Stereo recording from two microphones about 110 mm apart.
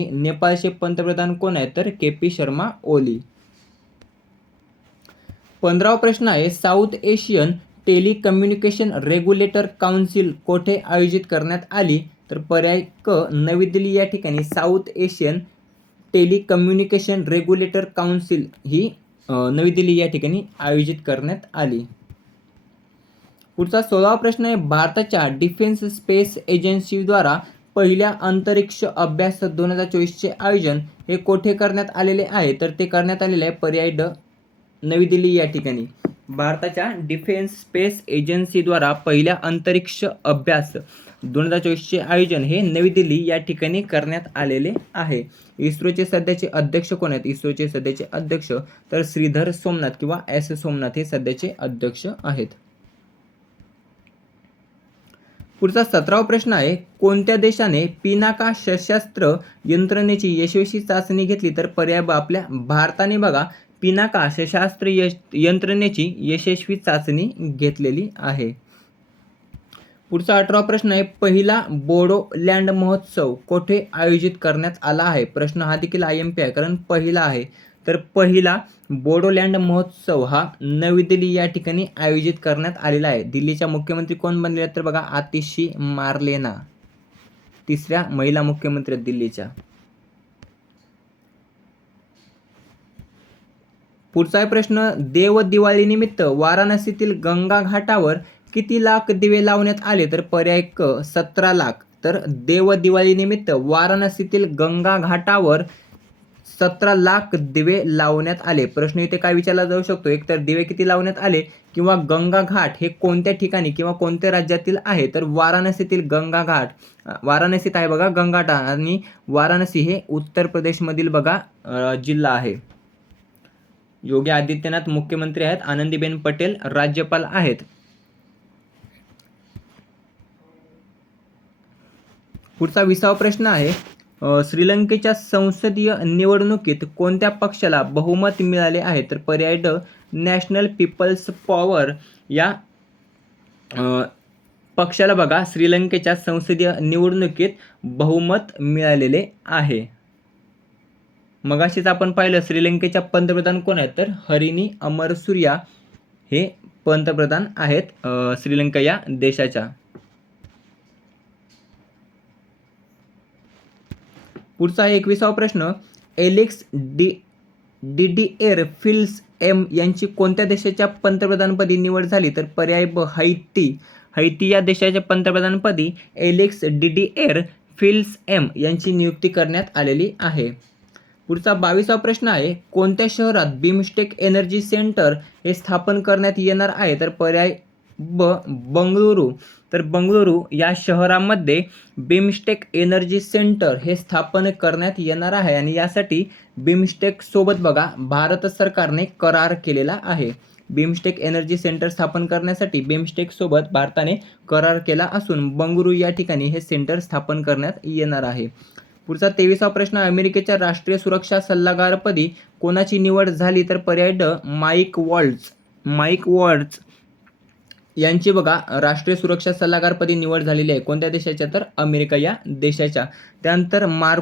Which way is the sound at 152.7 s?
25° left (ahead or behind).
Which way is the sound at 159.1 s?
15° left (ahead or behind).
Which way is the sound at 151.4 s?
30° left (ahead or behind).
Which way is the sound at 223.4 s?
30° left (ahead or behind).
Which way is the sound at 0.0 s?
40° left (ahead or behind).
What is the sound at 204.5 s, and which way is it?
Speech, 35° left (ahead or behind).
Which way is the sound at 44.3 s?
20° left (ahead or behind).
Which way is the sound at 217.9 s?
35° left (ahead or behind).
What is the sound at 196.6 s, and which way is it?
Speech, 35° left (ahead or behind).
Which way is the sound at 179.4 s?
40° left (ahead or behind).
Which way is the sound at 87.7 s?
30° left (ahead or behind).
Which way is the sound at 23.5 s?
40° left (ahead or behind).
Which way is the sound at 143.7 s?
20° left (ahead or behind).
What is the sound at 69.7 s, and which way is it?
Speech, 40° left (ahead or behind).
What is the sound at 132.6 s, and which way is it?
Speech, 30° left (ahead or behind).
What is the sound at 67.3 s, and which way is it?
Speech, 35° left (ahead or behind).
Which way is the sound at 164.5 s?
40° left (ahead or behind).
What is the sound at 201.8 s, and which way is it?
Speech, 35° left (ahead or behind).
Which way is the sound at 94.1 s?
35° left (ahead or behind).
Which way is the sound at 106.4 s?
35° left (ahead or behind).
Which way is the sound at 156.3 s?
25° left (ahead or behind).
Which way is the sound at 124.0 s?
15° left (ahead or behind).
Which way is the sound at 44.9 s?
25° left (ahead or behind).